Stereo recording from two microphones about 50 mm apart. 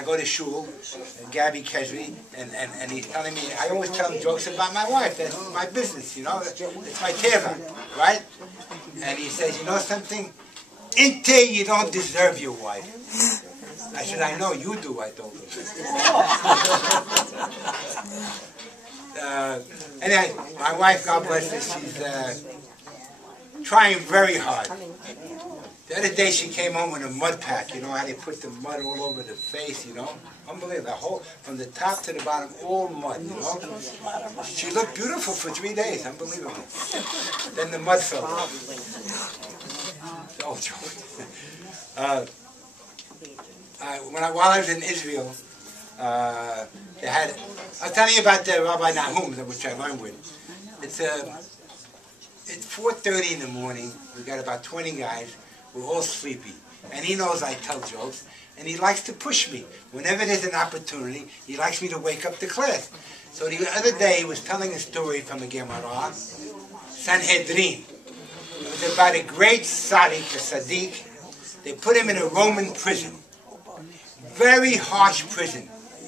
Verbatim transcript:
I go to shul, Gabby Kesri, and, and, and he's telling me, I always tell him jokes about my wife. That's my business, you know, it's my teva, right? And he says, you know something? Inte, you don't deserve your wife. I said, I know you do, I told him. uh, anyway, my wife, God bless her, she's uh, trying very hard. The other day she came home with a mud pack, you know how they put the mud all over the face, you know? Unbelievable, the whole, from the top to the bottom, all mud, you know? She looked beautiful for three days, unbelievable. Then the mud fell off. It's all joke. Uh, uh, when I, while I was in Israel, uh, they had, I was telling you about the Rabbi Nahum, which I learned with. It's, uh, it's four thirty in the morning, we got about twenty guys. We're all sleepy, and he knows I tell jokes, and he likes to push me. Whenever there's an opportunity, he likes me to wake up the class. So the other day, he was telling a story from a Gemara, Sanhedrin. It was about a great tzaddik, a tzaddik. They put him in a Roman prison, very harsh prison.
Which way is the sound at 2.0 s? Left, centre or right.
Centre.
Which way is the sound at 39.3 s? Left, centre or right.
Centre.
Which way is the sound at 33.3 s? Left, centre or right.
Centre.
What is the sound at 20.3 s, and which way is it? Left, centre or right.
A man's voice, centre.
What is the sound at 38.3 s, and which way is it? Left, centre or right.
Speech, centre.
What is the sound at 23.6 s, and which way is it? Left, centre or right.
A man's voice, centre.